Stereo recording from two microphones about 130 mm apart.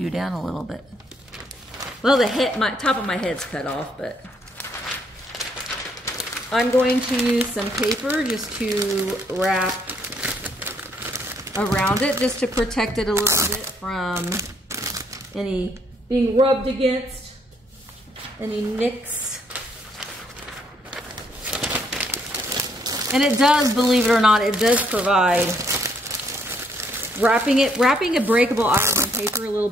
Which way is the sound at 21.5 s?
5° right (ahead or behind).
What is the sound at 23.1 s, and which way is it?
Speech, 5° right (ahead or behind).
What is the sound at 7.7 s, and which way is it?
A woman's voice, 20° right (ahead or behind).